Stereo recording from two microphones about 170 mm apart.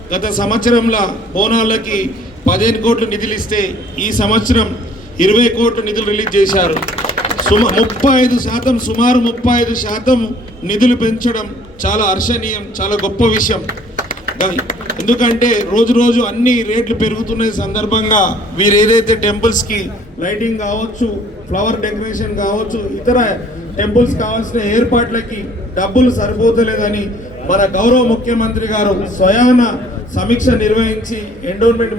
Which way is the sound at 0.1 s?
55° left (ahead or behind).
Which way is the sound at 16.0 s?
50° left (ahead or behind).